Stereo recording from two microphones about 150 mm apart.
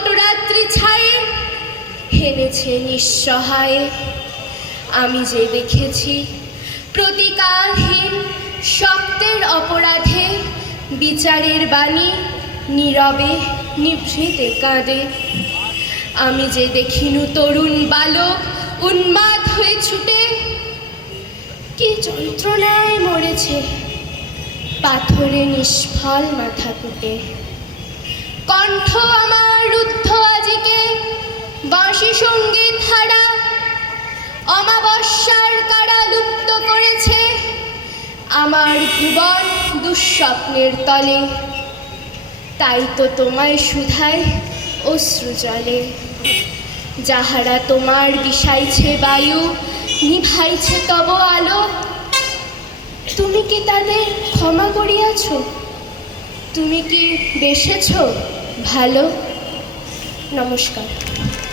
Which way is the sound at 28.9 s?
25° left (ahead or behind).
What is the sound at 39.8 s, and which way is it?
A woman's voice, 25° left (ahead or behind).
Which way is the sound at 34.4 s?
25° left (ahead or behind).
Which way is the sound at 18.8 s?
25° left (ahead or behind).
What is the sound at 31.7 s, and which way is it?
A woman's voice, 25° left (ahead or behind).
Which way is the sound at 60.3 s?
25° left (ahead or behind).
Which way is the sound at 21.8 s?
25° left (ahead or behind).